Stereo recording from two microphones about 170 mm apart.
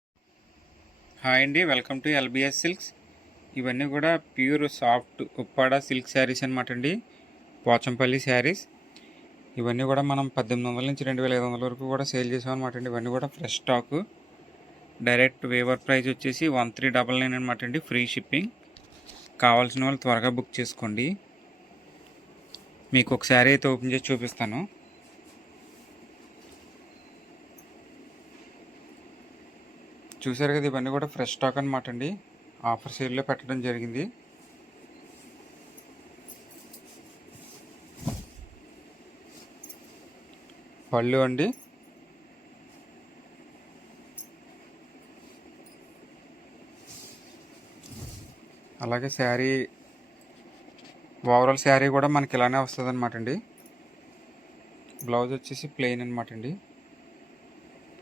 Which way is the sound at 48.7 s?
10° left (ahead or behind).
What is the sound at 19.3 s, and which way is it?
Speech, 10° left (ahead or behind).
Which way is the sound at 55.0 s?
Centre (ahead or behind).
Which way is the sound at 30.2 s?
5° left (ahead or behind).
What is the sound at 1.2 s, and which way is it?
A man's voice, 5° left (ahead or behind).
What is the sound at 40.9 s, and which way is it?
Speech, 5° left (ahead or behind).